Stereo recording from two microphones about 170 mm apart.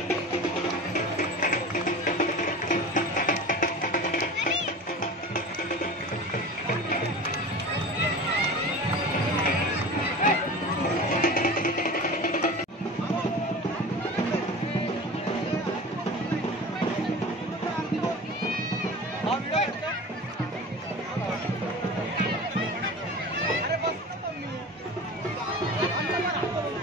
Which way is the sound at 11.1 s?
50° left (ahead or behind).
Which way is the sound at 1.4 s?
50° left (ahead or behind).